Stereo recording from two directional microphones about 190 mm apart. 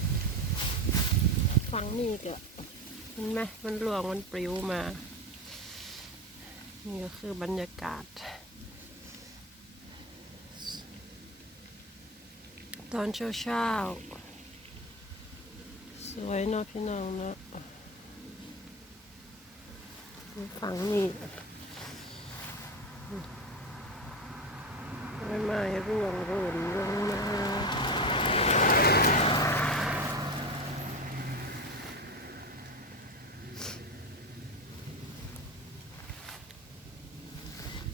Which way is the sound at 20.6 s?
20° left (ahead or behind).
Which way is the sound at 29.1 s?
30° left (ahead or behind).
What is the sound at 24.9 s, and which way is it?
Vehicle, 5° right (ahead or behind).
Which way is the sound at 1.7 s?
35° left (ahead or behind).